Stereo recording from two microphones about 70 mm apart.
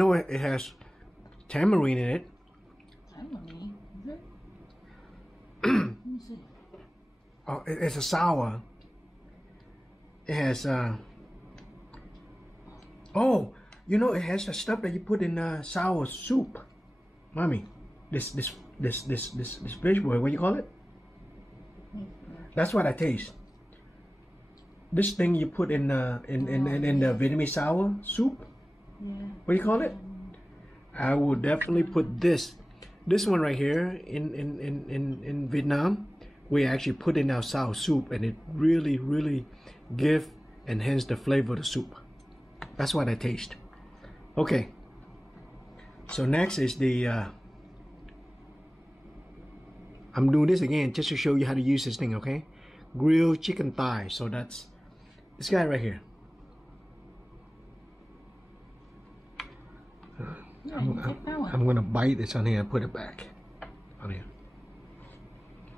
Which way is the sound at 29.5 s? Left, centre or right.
Left.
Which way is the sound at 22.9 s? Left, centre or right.
Centre.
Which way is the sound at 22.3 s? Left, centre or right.
Left.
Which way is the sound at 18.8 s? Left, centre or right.
Left.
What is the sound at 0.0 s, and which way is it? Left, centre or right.
Speech, centre.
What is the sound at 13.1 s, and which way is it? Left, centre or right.
Speech, centre.